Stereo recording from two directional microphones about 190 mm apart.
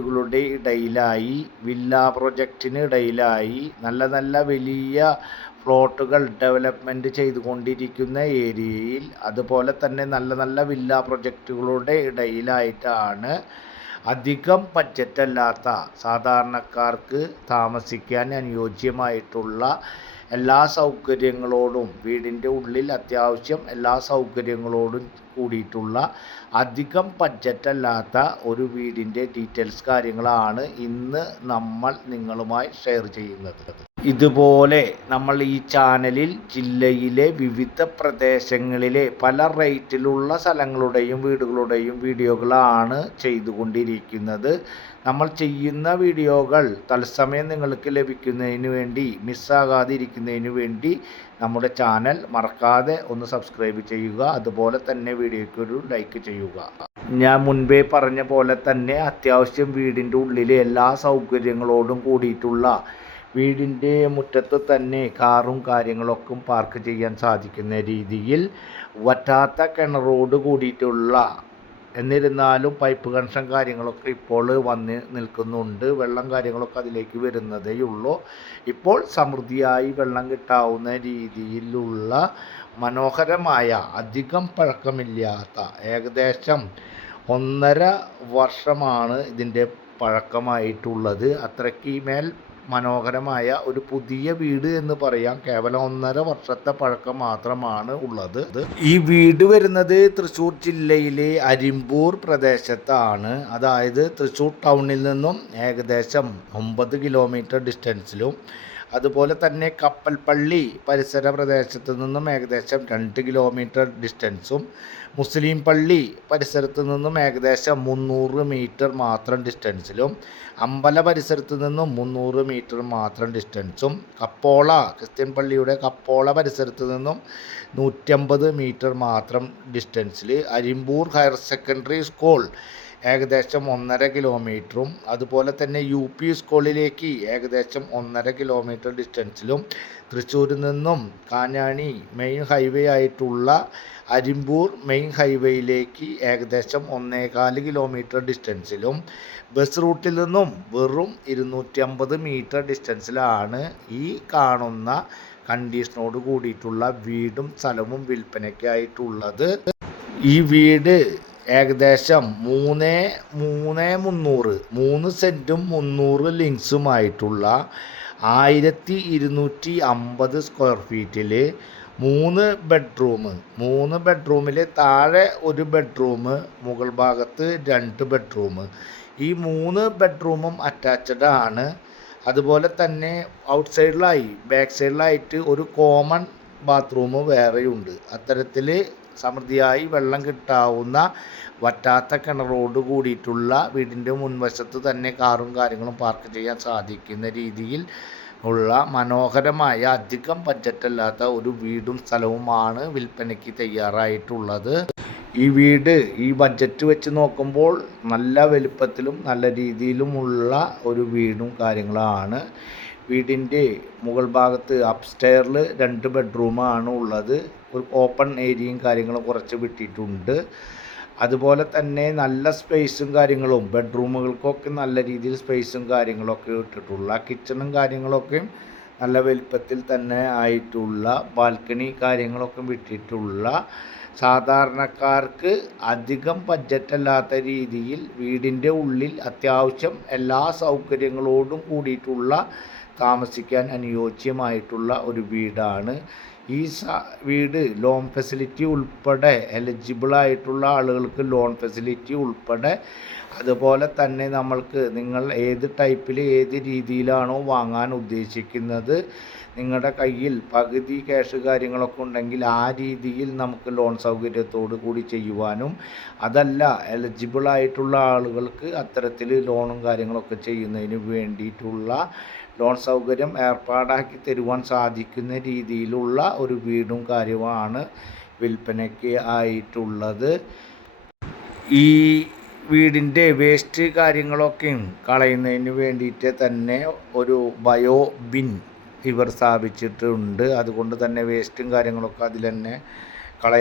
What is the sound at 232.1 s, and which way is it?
A man's voice, 15° left (ahead or behind).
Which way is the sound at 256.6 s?
5° left (ahead or behind).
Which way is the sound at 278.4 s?
40° left (ahead or behind).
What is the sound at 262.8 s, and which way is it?
Mantra, 5° left (ahead or behind).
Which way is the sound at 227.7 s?
25° left (ahead or behind).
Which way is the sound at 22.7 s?
25° left (ahead or behind).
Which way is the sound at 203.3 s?
25° left (ahead or behind).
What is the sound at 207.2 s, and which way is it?
Speech, 25° left (ahead or behind).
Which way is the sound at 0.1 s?
25° left (ahead or behind).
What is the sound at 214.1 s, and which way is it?
Speech, 25° left (ahead or behind).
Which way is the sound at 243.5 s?
20° left (ahead or behind).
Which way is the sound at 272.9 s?
25° left (ahead or behind).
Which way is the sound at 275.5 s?
5° left (ahead or behind).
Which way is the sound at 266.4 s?
25° left (ahead or behind).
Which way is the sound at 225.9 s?
25° left (ahead or behind).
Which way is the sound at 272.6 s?
5° left (ahead or behind).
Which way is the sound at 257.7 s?
25° left (ahead or behind).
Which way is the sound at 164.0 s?
15° left (ahead or behind).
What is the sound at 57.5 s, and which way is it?
A man's voice, 15° left (ahead or behind).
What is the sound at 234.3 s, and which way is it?
Speech, 25° left (ahead or behind).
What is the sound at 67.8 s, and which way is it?
A man's voice, 30° left (ahead or behind).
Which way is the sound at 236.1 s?
25° left (ahead or behind).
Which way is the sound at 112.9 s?
35° left (ahead or behind).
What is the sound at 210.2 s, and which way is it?
Speech, 25° left (ahead or behind).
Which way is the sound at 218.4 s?
5° left (ahead or behind).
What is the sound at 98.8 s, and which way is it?
Speech, 35° left (ahead or behind).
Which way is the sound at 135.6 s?
30° left (ahead or behind).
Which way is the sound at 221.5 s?
25° left (ahead or behind).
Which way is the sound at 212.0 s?
5° left (ahead or behind).